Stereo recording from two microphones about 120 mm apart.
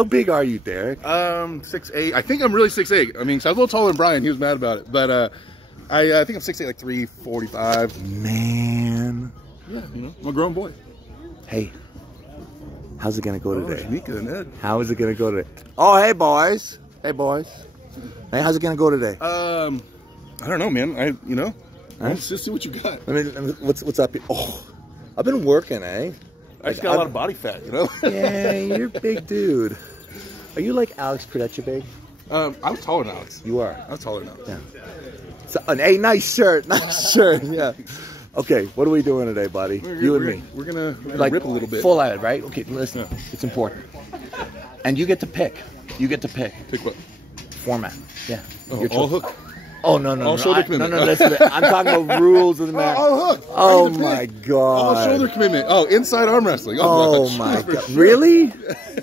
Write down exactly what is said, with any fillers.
How big are you, Derek? Um, six eight. I think I'm really six eight. I mean, so I was a little taller than Brian. He was mad about it. But uh, I, uh, I think I'm six eight, like three forty-five. Man. Yeah, you know, I'm a grown boy. Hey, how's it going to go today? Oh, Shanika and Ed. How is it going to go today? Oh, hey, boys. Hey, boys. Hey, how's it going to go today? Um, I don't know, man. I, you know, huh? Let's just see what you got. I mean, what's, what's up here? Oh, I've been working, eh? I just got I've, a lot of body fat, you know? Yeah, you're a big dude. Are you like Alex Production big? Um, I'm taller than Alex. You are? I'm taller than Alex. Yeah. So, an, hey, nice shirt. Nice shirt, yeah. Okay, what are we doing today, buddy? We're, you we're, and me. We're going to like, rip a little bit. Full at it, right? Okay, listen. Yeah. It's important. And you get to pick. You get to pick. Pick what? Format. Yeah. Oh, all hook. Oh, no, no, all no. Shoulder I, commitment. No, no, listen. I'm talking about rules of the match. Oh, all hook. Oh, my God. All shoulder commitment. Oh, inside arm wrestling. Oh, oh my God. Sure. Really?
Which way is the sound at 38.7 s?
15° right (ahead or behind).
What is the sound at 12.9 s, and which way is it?
Speech, 20° right (ahead or behind).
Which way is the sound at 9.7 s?
50° left (ahead or behind).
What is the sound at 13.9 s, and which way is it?
Speech, 20° left (ahead or behind).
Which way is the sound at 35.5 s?
20° right (ahead or behind).